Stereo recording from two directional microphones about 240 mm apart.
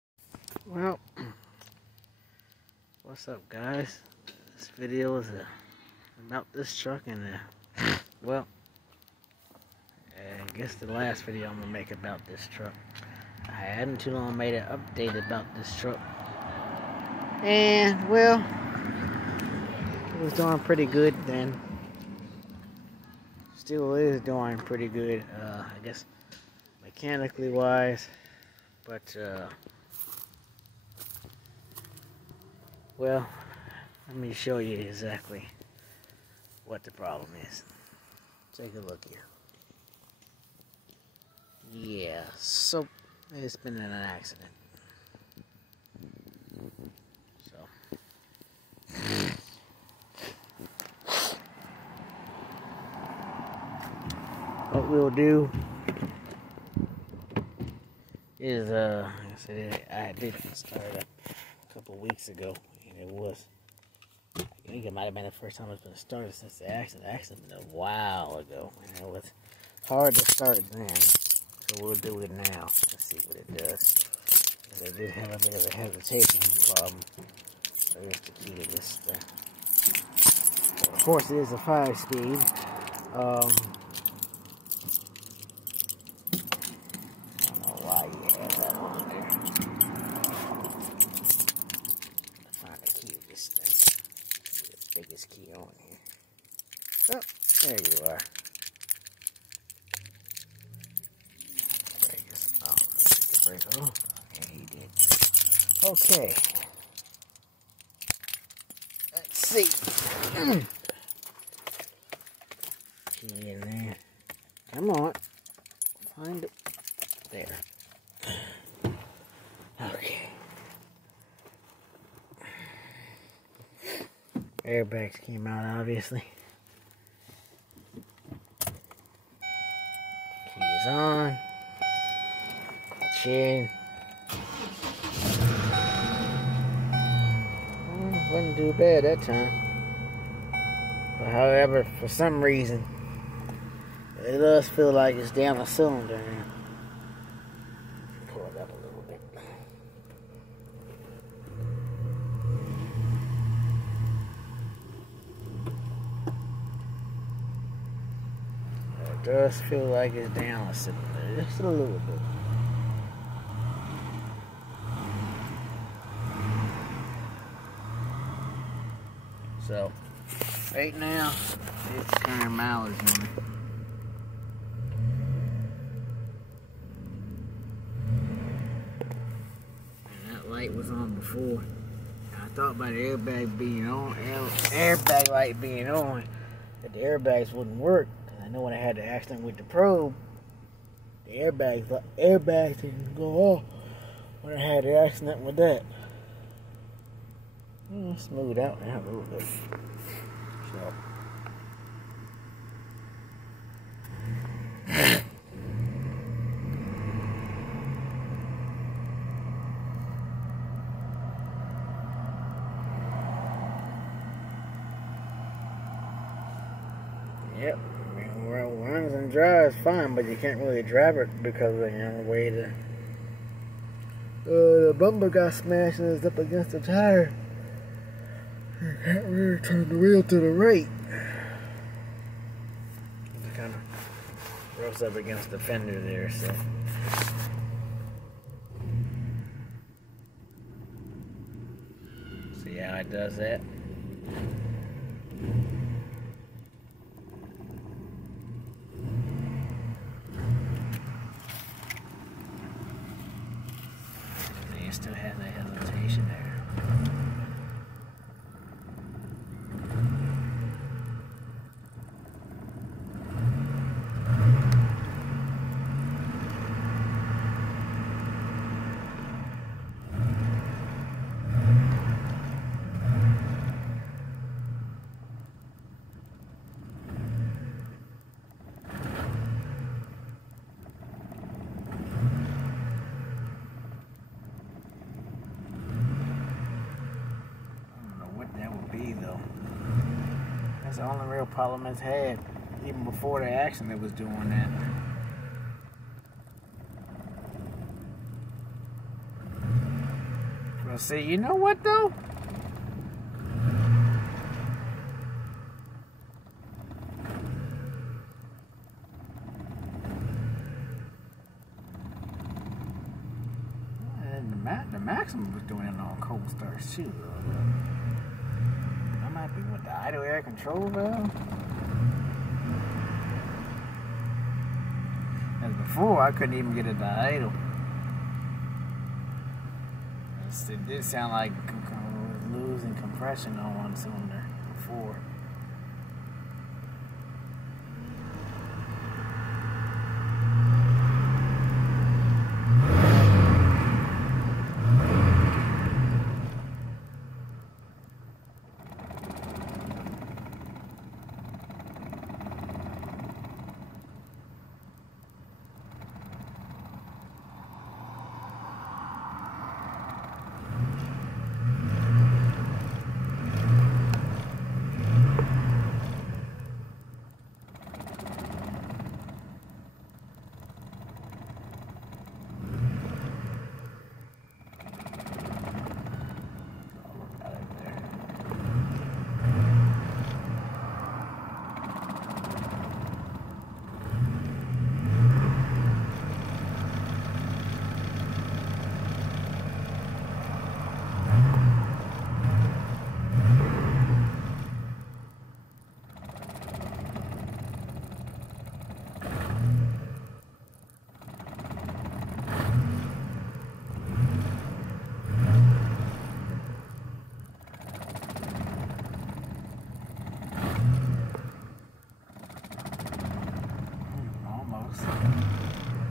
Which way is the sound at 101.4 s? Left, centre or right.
Centre.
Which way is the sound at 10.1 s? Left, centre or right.
Centre.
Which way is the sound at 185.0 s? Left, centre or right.
Centre.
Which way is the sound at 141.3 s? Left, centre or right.
Centre.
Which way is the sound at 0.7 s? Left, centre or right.
Centre.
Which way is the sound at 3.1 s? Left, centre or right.
Centre.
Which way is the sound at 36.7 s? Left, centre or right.
Centre.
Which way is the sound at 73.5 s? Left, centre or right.
Centre.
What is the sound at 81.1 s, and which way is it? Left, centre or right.
Speech, centre.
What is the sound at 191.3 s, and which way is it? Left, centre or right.
Speech, right.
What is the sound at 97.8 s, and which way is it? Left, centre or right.
Speech, centre.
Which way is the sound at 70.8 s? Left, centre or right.
Centre.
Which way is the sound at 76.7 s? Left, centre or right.
Centre.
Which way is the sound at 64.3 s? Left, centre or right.
Left.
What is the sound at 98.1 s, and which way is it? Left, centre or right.
Keys jangling, centre.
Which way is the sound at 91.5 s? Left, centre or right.
Centre.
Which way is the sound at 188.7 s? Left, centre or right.
Centre.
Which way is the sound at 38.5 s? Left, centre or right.
Centre.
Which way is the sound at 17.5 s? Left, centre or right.
Centre.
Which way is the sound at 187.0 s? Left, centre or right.
Centre.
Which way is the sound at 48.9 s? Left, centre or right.
Centre.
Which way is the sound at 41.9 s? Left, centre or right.
Centre.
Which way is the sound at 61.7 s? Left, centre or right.
Left.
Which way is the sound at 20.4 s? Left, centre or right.
Centre.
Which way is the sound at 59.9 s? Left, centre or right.
Centre.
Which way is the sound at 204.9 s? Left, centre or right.
Centre.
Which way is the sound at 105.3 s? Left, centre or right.
Left.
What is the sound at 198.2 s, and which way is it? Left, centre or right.
Speech, centre.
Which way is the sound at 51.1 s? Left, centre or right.
Centre.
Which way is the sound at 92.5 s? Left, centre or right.
Centre.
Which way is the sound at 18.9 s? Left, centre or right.
Right.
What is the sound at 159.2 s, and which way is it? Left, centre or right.
Speech, centre.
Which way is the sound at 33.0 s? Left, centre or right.
Centre.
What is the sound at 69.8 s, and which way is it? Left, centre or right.
Speech, centre.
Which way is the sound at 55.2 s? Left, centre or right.
Centre.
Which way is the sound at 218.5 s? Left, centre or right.
Centre.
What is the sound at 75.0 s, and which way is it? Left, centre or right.
Speech, centre.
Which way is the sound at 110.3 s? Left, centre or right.
Centre.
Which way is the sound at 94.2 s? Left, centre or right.
Centre.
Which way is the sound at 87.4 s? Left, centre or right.
Left.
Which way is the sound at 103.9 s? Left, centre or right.
Centre.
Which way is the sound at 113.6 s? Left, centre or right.
Centre.